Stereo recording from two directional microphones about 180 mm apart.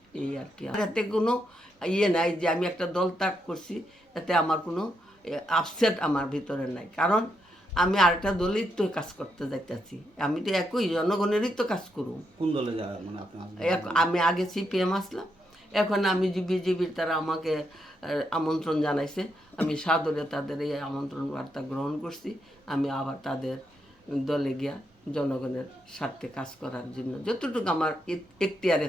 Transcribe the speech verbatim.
এই আর কি। এতে কোনো ইয়ে নাই যে আমি একটা দল ত্যাগ করছি, এতে আমার কোনো আপসেট আমার ভিতরে নাই, কারণ আমি আরেকটা দলের তো কাজ করতে যাইতেছি। আমি তো একই জনগণেরই তো কাজ করব। কোন দলে যায় মানে আপনার? আমি আগে সিপিএম আসলাম, এখন আমি যে বিজেপির তারা আমাকে আমন্ত্রণ জানাইছে, আমি সাদরে তাদের এই আমন্ত্রণ বার্তা গ্রহণ করছি। আমি আবার তাদের দলে গিয়া জনগণের স্বার্থে কাজ করার জন্য যতটুকু আমার এখতিয়ারে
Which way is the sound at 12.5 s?
30° right (ahead or behind).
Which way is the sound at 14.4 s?
Centre (ahead or behind).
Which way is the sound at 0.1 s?
5° left (ahead or behind).